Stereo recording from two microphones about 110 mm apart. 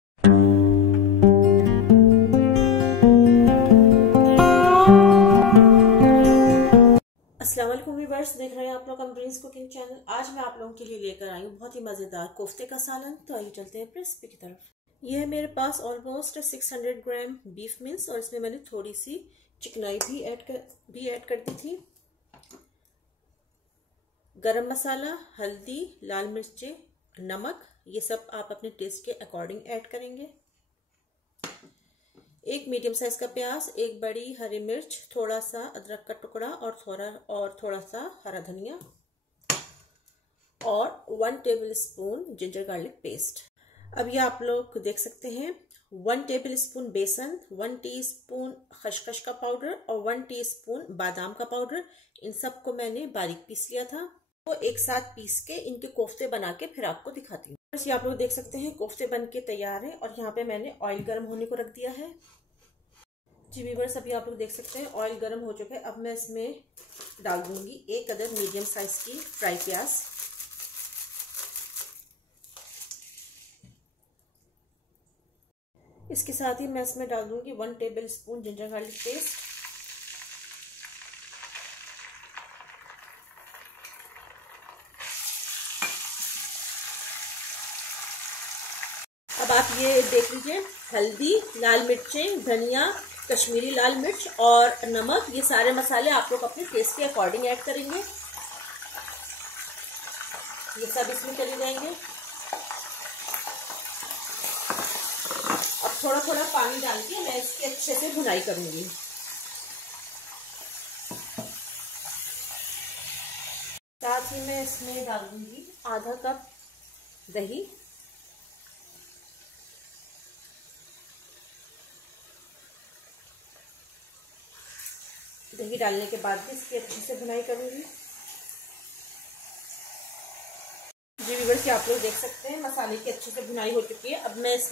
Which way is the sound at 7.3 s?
90° left.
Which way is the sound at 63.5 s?
80° left.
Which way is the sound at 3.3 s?
Centre (ahead or behind).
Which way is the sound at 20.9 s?
85° left.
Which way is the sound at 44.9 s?
90° left.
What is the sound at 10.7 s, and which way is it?
Speech, 80° left.